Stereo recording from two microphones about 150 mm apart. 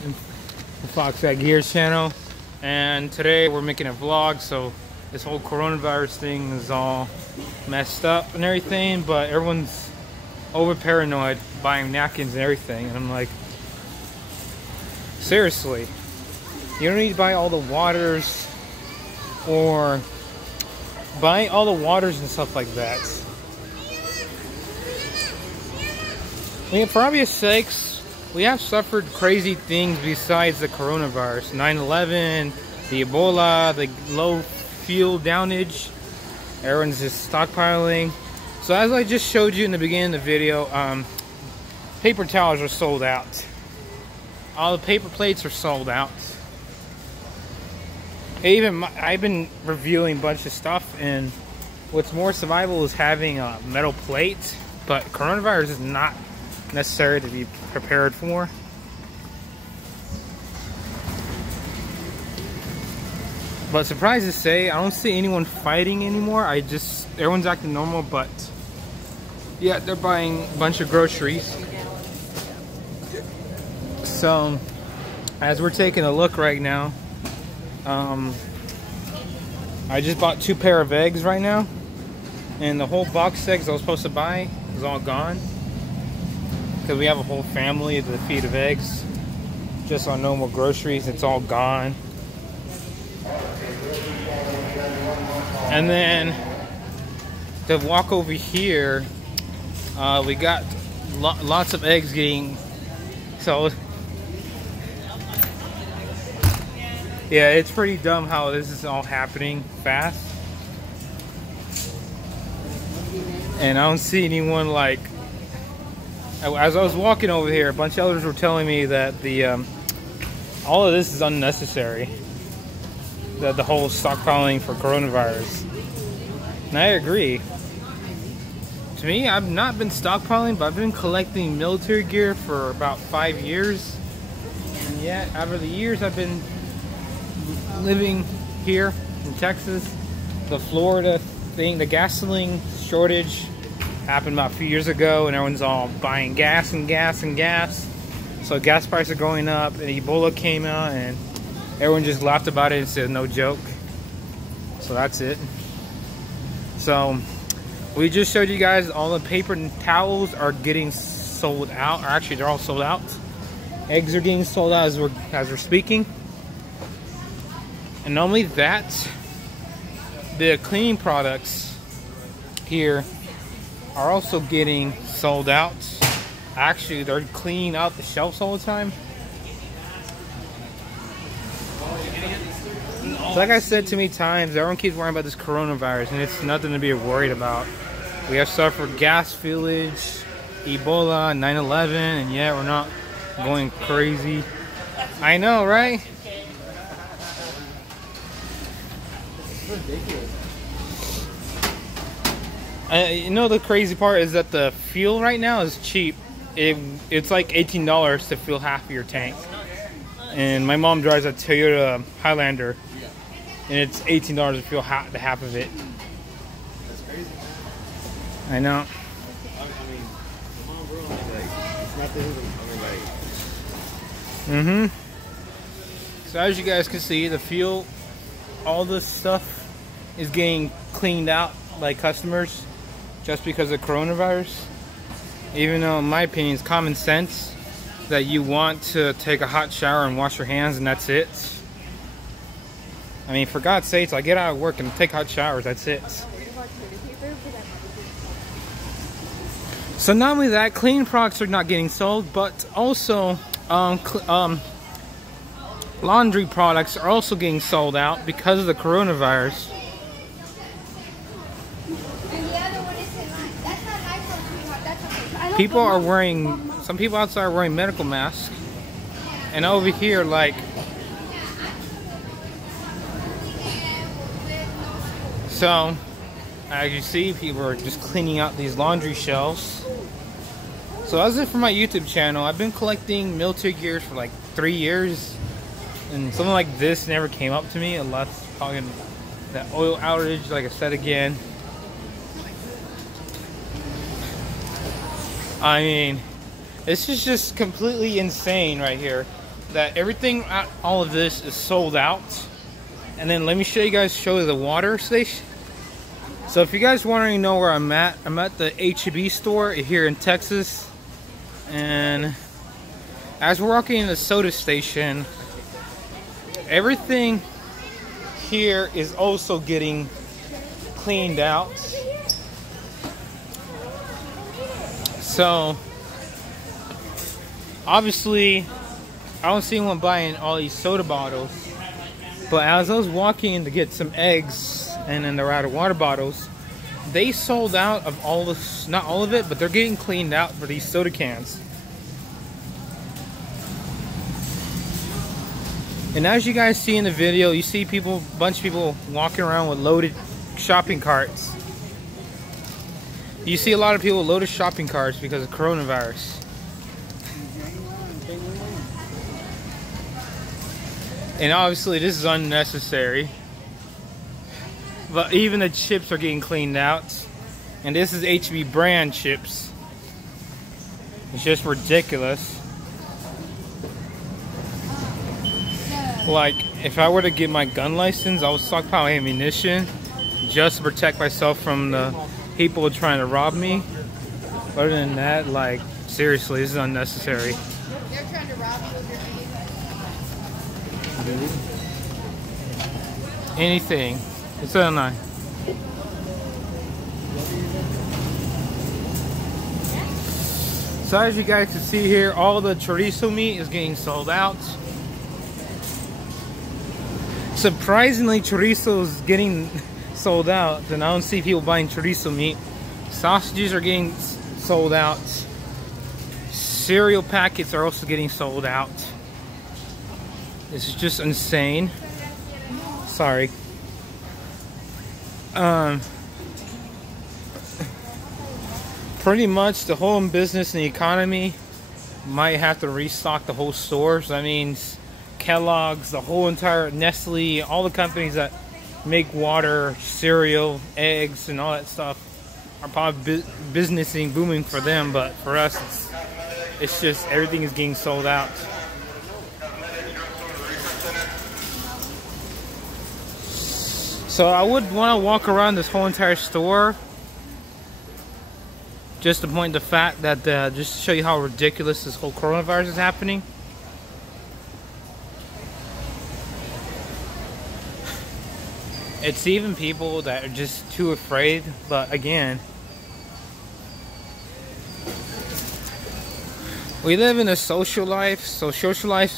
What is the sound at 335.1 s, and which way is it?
Speech, 10° left (ahead or behind).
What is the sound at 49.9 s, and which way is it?
Speech, 15° left (ahead or behind).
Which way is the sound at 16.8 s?
15° left (ahead or behind).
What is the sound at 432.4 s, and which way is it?
Speech, 15° right (ahead or behind).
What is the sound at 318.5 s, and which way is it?
Speech, 5° right (ahead or behind).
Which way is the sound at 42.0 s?
Centre (ahead or behind).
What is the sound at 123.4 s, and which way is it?
Speech, 10° left (ahead or behind).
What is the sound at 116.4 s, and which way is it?
Speech, 5° right (ahead or behind).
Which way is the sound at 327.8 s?
Centre (ahead or behind).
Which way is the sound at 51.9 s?
25° left (ahead or behind).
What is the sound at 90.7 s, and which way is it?
Speech, 5° left (ahead or behind).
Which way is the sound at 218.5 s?
20° left (ahead or behind).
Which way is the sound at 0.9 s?
30° left (ahead or behind).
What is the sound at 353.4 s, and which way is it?
Speech, centre (ahead or behind).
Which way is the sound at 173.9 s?
25° left (ahead or behind).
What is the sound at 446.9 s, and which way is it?
Speech, 15° right (ahead or behind).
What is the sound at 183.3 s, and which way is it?
Speech, 20° left (ahead or behind).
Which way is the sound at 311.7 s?
5° left (ahead or behind).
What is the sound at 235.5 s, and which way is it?
Speech, 5° left (ahead or behind).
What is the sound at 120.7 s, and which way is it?
Speech, 10° left (ahead or behind).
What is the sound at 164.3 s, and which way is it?
Speech, 45° left (ahead or behind).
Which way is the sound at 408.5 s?
15° left (ahead or behind).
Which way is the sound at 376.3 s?
Centre (ahead or behind).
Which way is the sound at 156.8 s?
20° left (ahead or behind).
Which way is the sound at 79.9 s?
5° left (ahead or behind).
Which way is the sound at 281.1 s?
10° right (ahead or behind).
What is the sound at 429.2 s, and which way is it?
Speech, centre (ahead or behind).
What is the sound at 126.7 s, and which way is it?
Speech, 10° left (ahead or behind).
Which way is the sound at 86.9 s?
5° right (ahead or behind).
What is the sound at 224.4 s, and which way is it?
Speech, 20° left (ahead or behind).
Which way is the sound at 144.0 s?
20° left (ahead or behind).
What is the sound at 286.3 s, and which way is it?
Speech, centre (ahead or behind).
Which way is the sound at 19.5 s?
20° left (ahead or behind).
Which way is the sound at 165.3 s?
20° left (ahead or behind).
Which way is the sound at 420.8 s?
Centre (ahead or behind).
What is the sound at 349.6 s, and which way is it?
Speech, 25° left (ahead or behind).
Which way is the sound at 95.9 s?
Centre (ahead or behind).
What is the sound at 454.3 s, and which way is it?
Speech, 20° left (ahead or behind).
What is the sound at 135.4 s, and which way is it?
Speech, centre (ahead or behind).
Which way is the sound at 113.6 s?
25° left (ahead or behind).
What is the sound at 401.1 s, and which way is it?
Speech, 15° right (ahead or behind).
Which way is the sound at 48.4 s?
Centre (ahead or behind).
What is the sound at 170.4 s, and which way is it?
Speech, 5° left (ahead or behind).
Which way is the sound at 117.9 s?
20° left (ahead or behind).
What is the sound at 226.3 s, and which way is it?
Speech, centre (ahead or behind).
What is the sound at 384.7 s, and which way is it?
Speech, 25° left (ahead or behind).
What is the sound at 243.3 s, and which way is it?
Speech, 10° left (ahead or behind).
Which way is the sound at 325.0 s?
5° right (ahead or behind).